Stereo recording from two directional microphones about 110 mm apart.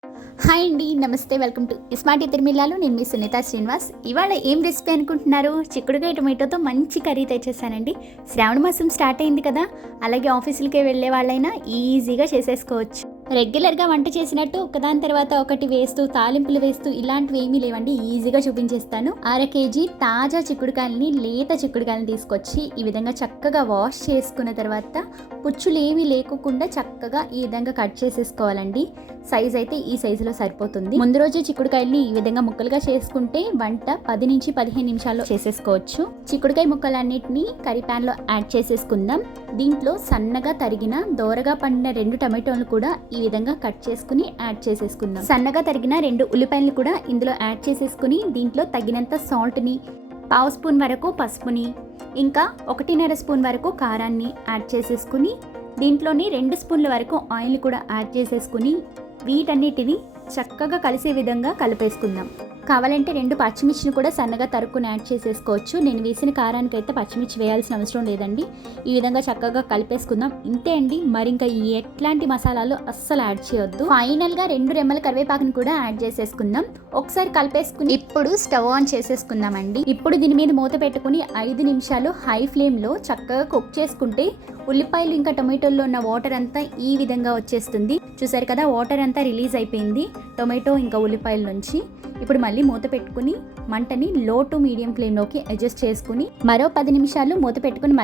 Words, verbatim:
Hi అండి, నమస్తే, welcome to smart తిరుమలలో. నేను మీ సునీత శ్రీనివాస్. ఇవాళ ఏం రెసిపీ అనుకుంటున్నారు? చిక్కుడుకాయ టొమాటోతో మంచి కర్రీ తెచ్చేసానండి. శ్రావణ మాసం స్టార్ట్ అయింది కదా, అలాగే ఆఫీసులకే వెళ్ళే వాళ్ళైనా ఈజీగా చేసేసుకోవచ్చు. రెగ్యులర్గా వంట చేసినట్టు ఒకదాని తర్వాత ఒకటి వేస్తూ తాలింపులు వేస్తూ ఇలాంటివి ఏమీ లేవండి, ఈజీగా చూపించేస్తాను. అర కేజీ తాజా చిక్కుడుకాయలని, లేత చిక్కుడుకాయలని తీసుకొచ్చి ఈ విధంగా చక్కగా వాష్ చేసుకున్న తర్వాత పుచ్చులు ఏమీ లేకుండా చక్కగా ఈ విధంగా కట్ చేసేసుకోవాలండి. సైజ్ అయితే ఈ సైజులో సరిపోతుంది. ముందు రోజు చిక్కుడుకాయల్ని ఈ విధంగా ముక్కలుగా చేసుకుంటే వంట పది నుంచి పదిహేను నిమిషాల్లో చేసేసుకోవచ్చు. చిక్కుడుకాయ ముక్కలన్నిటిని కర్రీ ప్యాన్ లో యాడ్ చేసేసుకుందాం. దీంట్లో సన్నగా తరిగిన దోరగా పండిన రెండు టమాటోలు కూడా ఈ విధంగా కట్ చేసుకుని యాడ్ చేసేసుకుందాం. సన్నగా తరిగిన రెండు ఉల్లిపాయలు కూడా ఇందులో యాడ్ చేసేసుకుని దీంట్లో తగినంత సాల్ట్ ని, పావు స్పూన్ వరకు పసుపుని, ఇంకా ఒకటిన్నర స్పూన్ వరకు కారాన్ని యాడ్ చేసేసుకుని దీంట్లోని రెండు స్పూన్ల వరకు ఆయిల్ కూడా యాడ్ చేసేసుకుని వీటన్నిటిని చక్కగా కలిసే విధంగా కలిపేసుకుందాం. కావాలంటే రెండు పచ్చిమిర్చిని కూడా సన్నగా తరుక్కుని యాడ్ చేసేసుకోవచ్చు. నేను వేసిన కారానికి అయితే పచ్చిమిర్చి వేయాల్సిన అవసరం లేదండి. ఈ విధంగా చక్కగా కలిపేసుకుందాం. ఇంతే అండి, మరి ఇంకా ఎట్లాంటి మసాలాలు అస్సలు యాడ్ చేయొద్దు. ఫైనల్గా రెండు రెమ్మల కరివేపాకుని కూడా యాడ్ చేసేసుకుందాం. ఒకసారి కలిపేసుకుని ఇప్పుడు స్టవ్ ఆన్ చేసేసుకుందామండి. ఇప్పుడు దీని మీద మూత పెట్టుకుని ఐదు నిమిషాలు హై ఫ్లేమ్లో చక్కగా కుక్ చేసుకుంటే ఉల్లిపాయలు ఇంకా టొమాటోల్లో ఉన్న వాటర్ అంతా ఈ విధంగా వచ్చేస్తుంది. చూసారు కదా, వాటర్ అంతా రిలీజ్ అయిపోయింది టొమాటో ఇంకా ఉల్లిపాయల నుంచి. ఇప్పుడు మళ్ళీ మూత పెట్టుకుని మంటని లో టు మీడియం ఫ్లేమ్లోకి అడ్జస్ట్ చేసుకుని మరో పది నిమిషాలు మూత పెట్టుకుని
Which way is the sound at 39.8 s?
35° right (ahead or behind).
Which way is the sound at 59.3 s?
25° right (ahead or behind).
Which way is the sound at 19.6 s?
35° right (ahead or behind).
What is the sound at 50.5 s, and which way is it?
A woman's voice, 15° right (ahead or behind).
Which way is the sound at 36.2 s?
35° right (ahead or behind).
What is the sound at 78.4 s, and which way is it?
Speech, 20° right (ahead or behind).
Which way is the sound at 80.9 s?
35° right (ahead or behind).